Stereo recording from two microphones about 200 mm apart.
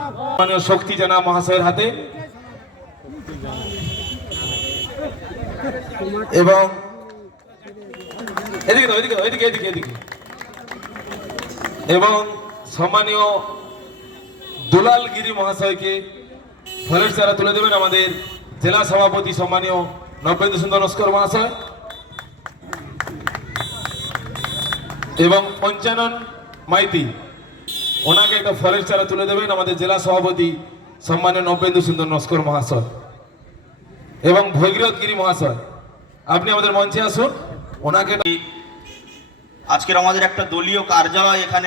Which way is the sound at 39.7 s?
20° right (ahead or behind).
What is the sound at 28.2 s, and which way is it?
A man's voice, 25° right (ahead or behind).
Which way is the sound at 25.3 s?
25° right (ahead or behind).